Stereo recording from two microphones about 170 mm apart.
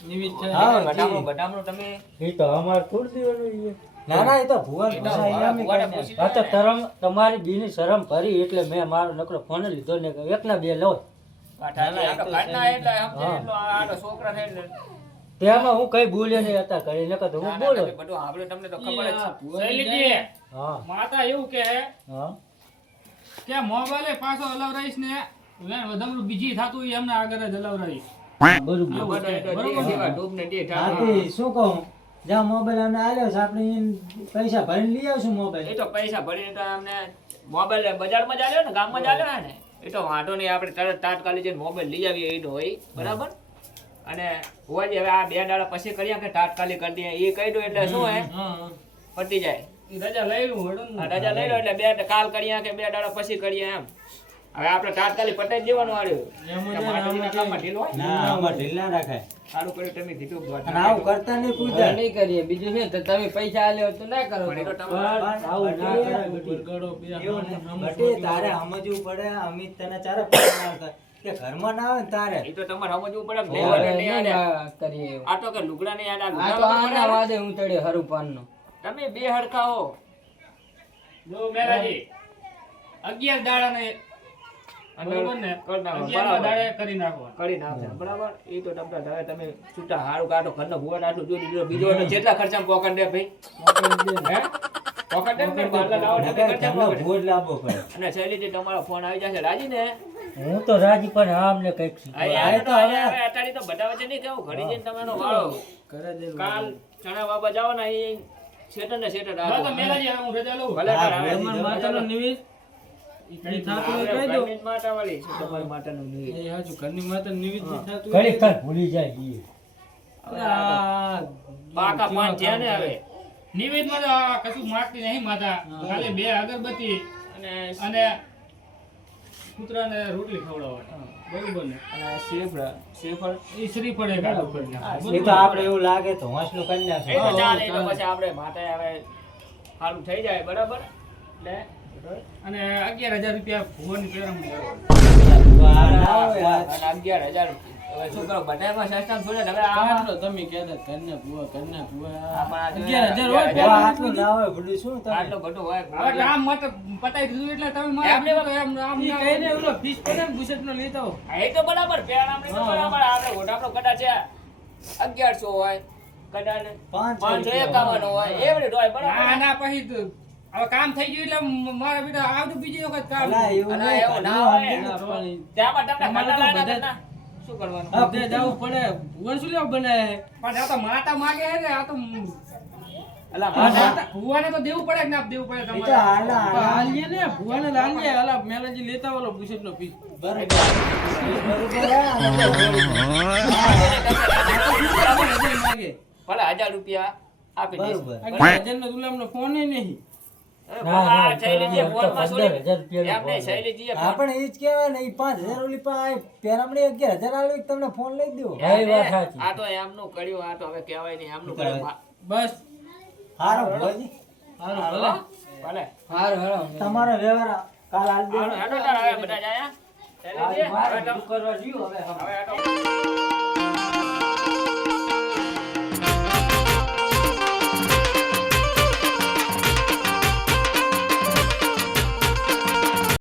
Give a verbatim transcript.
નિવિત છે હા બટામણું બટામણું તમે એ તો અમાર થોડ દેવાનું છે ના ના એ તો ભુવન પૂછાય એમ આ તો તરમ તમારી બીની શરમ ભરી એટલે મે મારો નકરો ફોન લીધો ને એકના બે લો પાઠા આ ઘરના એટલે સમજે એટલો આડો છોકરા છે એટલે તેમાં હું કઈ બોલ્યો નહીં હતા કરી નકર તો હું બોલો બધું આપણે તમને તો ખબર જ છે શૈલીજી હા માતા એવું કહે હા કે મોબાઈલે પાછો અલાવ રહીશ ને વેણ વધમરું બીજી થાતું ઈ એમને આગળ જ અલાવ રહીશ બરોબર બરોબર સેવા ડૂબ ને દે ઠાતી શું કહું જા મોબાઈલ અમને આલ્યો છે આપણે પૈસા ભરીને લઈ આવશું મોબાઈલ એ તો પૈસા ભરીને તો અમને મોબાઈલ બજારમાં જ આલ્યો ને ગામમાં જ આલ્યો ને એ તો વાંધો નહીં આપણે તરત તાત્કાલિક જઈને મોબાઈલ લઈ આવીએ એનો હોય બરાબર અને હોય હવે આ બે દાડા પછી કરીએ કે તાત્કાલિક કરી દઈએ એ કહી દો એટલે શું હે પતી જાય રજા લઈ લઉં હડો રજા લઈ લો એટલે બે કાલ કરીએ કે બે દાડા પછી કરીએ એમ હવે આપણે તાત્કાલિક પટાઈ દેવાનું આડ્યું માટીના કામમાં ઢીલ હોય ના આમાં ઢીલ ના રાખાય સારું કર્યું તમે કીધું અને આવું કરતા નહીં પૂજા નહીં કરીએ બીજું છે તો તમે પૈસા આલ્યો તો ના કરો આવું ના કરાય બરગડો બે બટે તારે સમજવું પડે અમિત તને ચારે પૈસા કે ઘરમાં ના આવે તારે ઈ તો તમારે સમજવું પડે લેવાને નહીં આડે કરીએ આ તો કે લુગડા ને યાદ આ તો આના વાદે હું તડે હરુપાનનો તમે બે હડકાઓ જો મેરાજી અગિયાર દાડા ને બરાબર ને અગિયાર દાડે કરી નાખો કરી નાખો બરાબર ઈ તો તમને હવે તમે છૂટા હારું કાઢો ઘરનો ભૂવા આટલું જો દીધો બીજો તો કેટલા ખર્ચા પોકટ દે ભાઈ હે પોકટ દે કે બારલા લાવો એટલે ખર્ચા પોકટ ભૂડ લાવવો પડે અને શૈલીજી તમારો ફોન આવી જશે રાજી ને હું તો રાજી પણ આમને કઈક આ તો હવે અટાડી તો બતાવે છે નહીં કેવું ઘડી જઈને તમારો વાળો કરે દે કાલ ચણા બાબા જાવ ને એ સેટર ને સેટર આ તો મેલાજી હું રજા લઉં ભલે મહેમાન માતાનો નિવેદ ઈ થાતો કહી દો ઘરની માતા વાળી છે તમારી માતાનો નિવેદ એ હાજુ ઘરની માતા નિવેદ થાતું ઘડી કર ભૂલી જાય ઈ આ બાકા પાન ધ્યાને આવે નિવેદ માં કશું માંગતી નહીં માતા ખાલી બે અગરબત્તી અને અને કૂતરાને રોટલી ખવડાવવાની બરોબર ને અને શ્રીફળ શ્રીફળ ઈ શ્રીફળ એક આડો કરી નાખો એ તો આપણે એવું લાગે તો હોંસલું કરી નાખો એ તો ચાલે એટલે પછી આપણે માથે હવે હાલું થઈ જાય બરાબર એટલે અને અગિયાર હજાર રૂપિયા ભુવનની પેરામણ વાહ અગિયાર હજાર હવે શું કરો બટાઈમાં સિસ્ટમ છોડે હવે આ તમે કહેતા ઘરને ભુવા ઘરને ભુવા અગિયાર હજાર હોય આટલું ના હોય બધું શું તમે આટલો બધો હોય હવે આમ મત પતાઈ દીધું એટલે તમે મારે એમ આમ કહીને ઓલો ફીસ પડે ને બુસેટનો લેતા હો એ તો બરાબર પેરામણ તો બરાબર આપણે ઓઢાપડો કદાચ અગિયારસો હોય કદાચ પાંચસો એકાવન હોય એવરેજ હોય બરાબર ના ના પછી હવે કામ થઈ ગયું એટલે મારા બેટા આવતું બીજી વખત કામ ના એવું ના હોય ત્યાંમાં તમને ખાતા લાગના શું કરવાનું આપણે જાવું પડે ભુવન શું લેવ બને પણ આ તો માતા માંગે છે આ તો અલા માતા ભુવાને તો દેવું પડે કે ના દેવું પડે તમારે એ તો હાલા હાલીએ ને ભુવાને લાલીએ અલા મેલાજી લેતા ઓલો બુસેટનો પીસ બરાબર માંગે ભલા હજાર રૂપિયા આપી દે હજાર નો ગુલામનો ફોન એ નહીં ના શૈલીજી ફોન માં પંદર હજાર રૂપિયા એમ નહીં શૈલીજી આપણે ઈ જ કહેવાય ને ઈ પાંચ હજાર ઓલી પાય પેરામણી અગિયાર હજાર આલી તમને ફોન લઈ દયો એ વાત સાચી આ તો એમનું કર્યું આ તો હવે કહેવાય નહીં એમનું કર્યું બસ હારો ભોજી હારો ભલે ભલે હારો હારો તમારો વ્યવહાર કાલ આલ દે હાડો તાર હવે બધા જાયા શૈલીજી હવે કરવા જીઓ હવે હવે હાડો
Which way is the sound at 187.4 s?
5° left (ahead or behind).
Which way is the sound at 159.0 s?
15° left (ahead or behind).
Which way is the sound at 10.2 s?
15° left (ahead or behind).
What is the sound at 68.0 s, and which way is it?
Speech, 20° left (ahead or behind).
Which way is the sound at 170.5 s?
15° right (ahead or behind).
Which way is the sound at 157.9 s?
30° left (ahead or behind).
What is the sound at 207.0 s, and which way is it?
Speech, 25° left (ahead or behind).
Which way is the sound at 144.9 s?
Centre (ahead or behind).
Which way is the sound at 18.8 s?
30° right (ahead or behind).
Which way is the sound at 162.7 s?
15° left (ahead or behind).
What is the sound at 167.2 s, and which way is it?
A man's voice, 15° left (ahead or behind).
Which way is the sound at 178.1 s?
5° left (ahead or behind).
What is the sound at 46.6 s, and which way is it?
Speech, 5° left (ahead or behind).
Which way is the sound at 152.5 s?
5° right (ahead or behind).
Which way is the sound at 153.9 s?
20° left (ahead or behind).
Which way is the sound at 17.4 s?
15° right (ahead or behind).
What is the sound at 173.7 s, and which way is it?
A man's voice, 25° left (ahead or behind).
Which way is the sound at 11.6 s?
15° right (ahead or behind).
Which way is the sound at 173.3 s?
40° left (ahead or behind).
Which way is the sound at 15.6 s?
15° left (ahead or behind).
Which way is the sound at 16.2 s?
5° left (ahead or behind).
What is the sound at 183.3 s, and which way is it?
A man's voice, 20° left (ahead or behind).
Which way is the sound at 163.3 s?
15° left (ahead or behind).